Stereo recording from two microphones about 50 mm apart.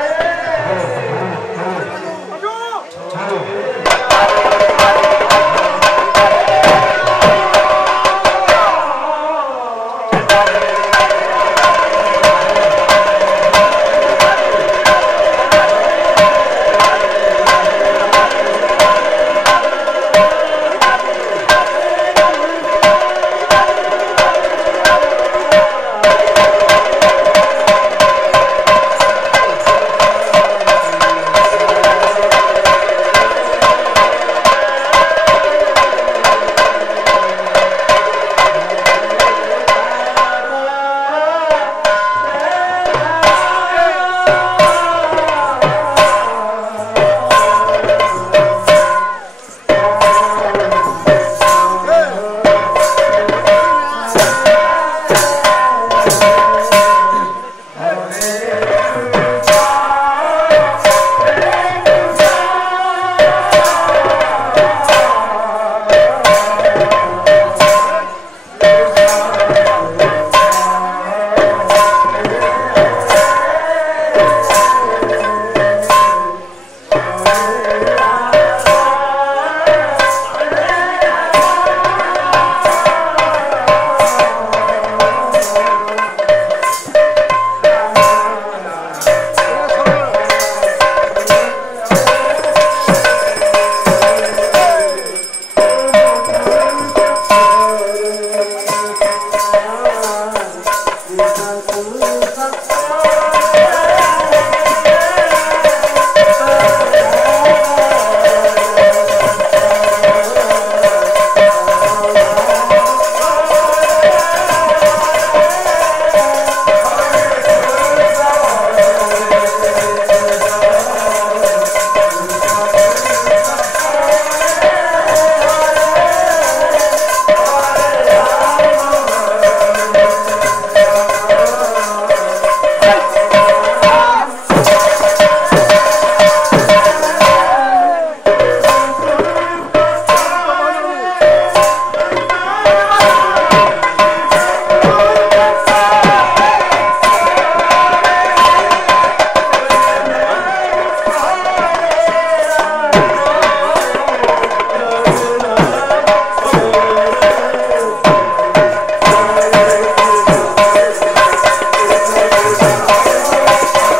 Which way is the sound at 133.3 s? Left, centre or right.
Centre.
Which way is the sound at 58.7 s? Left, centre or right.
Centre.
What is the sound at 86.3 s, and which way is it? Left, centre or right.
Drum, centre.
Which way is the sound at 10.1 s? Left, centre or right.
Centre.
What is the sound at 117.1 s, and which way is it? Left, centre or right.
Music, centre.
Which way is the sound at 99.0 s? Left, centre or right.
Centre.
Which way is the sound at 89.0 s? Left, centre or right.
Centre.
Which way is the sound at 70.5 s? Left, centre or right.
Centre.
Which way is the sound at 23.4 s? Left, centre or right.
Centre.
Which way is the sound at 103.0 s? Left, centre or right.
Centre.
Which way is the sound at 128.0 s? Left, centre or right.
Centre.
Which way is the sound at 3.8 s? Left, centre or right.
Centre.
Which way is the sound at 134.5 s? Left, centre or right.
Centre.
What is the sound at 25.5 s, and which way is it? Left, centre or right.
Music, centre.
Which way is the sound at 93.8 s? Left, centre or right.
Centre.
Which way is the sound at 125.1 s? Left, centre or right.
Centre.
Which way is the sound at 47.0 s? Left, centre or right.
Centre.